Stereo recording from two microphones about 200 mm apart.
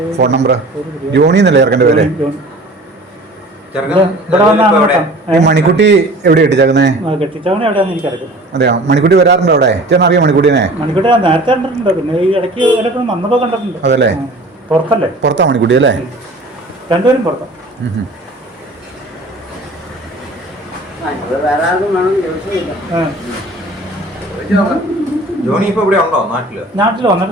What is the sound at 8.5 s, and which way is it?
A man's voice, 60° right (ahead or behind).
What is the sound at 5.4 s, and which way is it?
A man's voice, 60° right (ahead or behind).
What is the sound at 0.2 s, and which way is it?
A man's voice, 60° right (ahead or behind).